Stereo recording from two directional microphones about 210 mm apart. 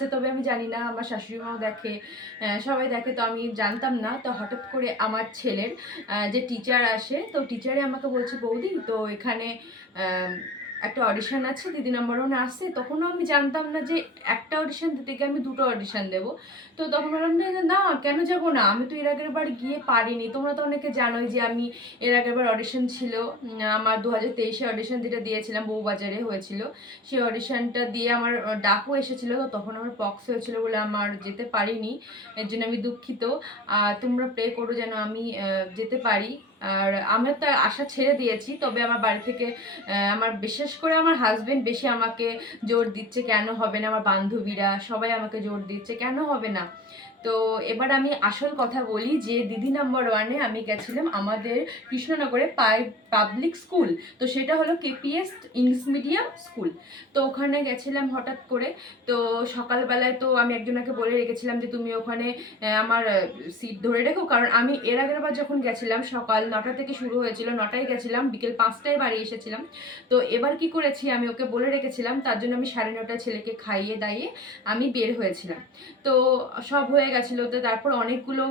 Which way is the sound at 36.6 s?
20° right (ahead or behind).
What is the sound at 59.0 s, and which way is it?
A woman's voice, 20° right (ahead or behind).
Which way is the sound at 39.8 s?
20° right (ahead or behind).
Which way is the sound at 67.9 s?
20° right (ahead or behind).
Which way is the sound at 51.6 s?
20° right (ahead or behind).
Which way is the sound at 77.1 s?
20° right (ahead or behind).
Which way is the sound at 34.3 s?
20° right (ahead or behind).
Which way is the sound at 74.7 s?
20° right (ahead or behind).